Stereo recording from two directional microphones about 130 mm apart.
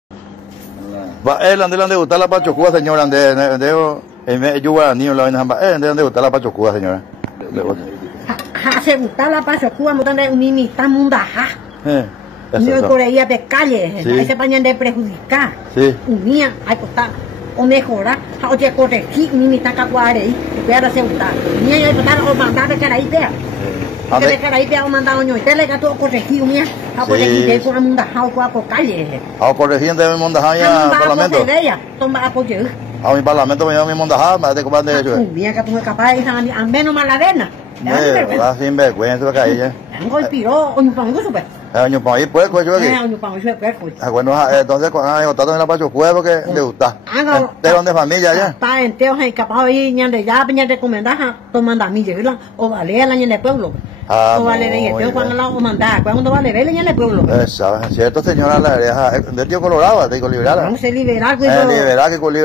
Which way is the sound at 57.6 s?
30° right (ahead or behind).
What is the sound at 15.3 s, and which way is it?
A man's voice, 15° right (ahead or behind).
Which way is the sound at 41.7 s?
30° right (ahead or behind).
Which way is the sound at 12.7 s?
30° right (ahead or behind).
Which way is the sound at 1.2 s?
5° right (ahead or behind).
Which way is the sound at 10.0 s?
40° right (ahead or behind).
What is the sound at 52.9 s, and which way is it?
Speech, 35° right (ahead or behind).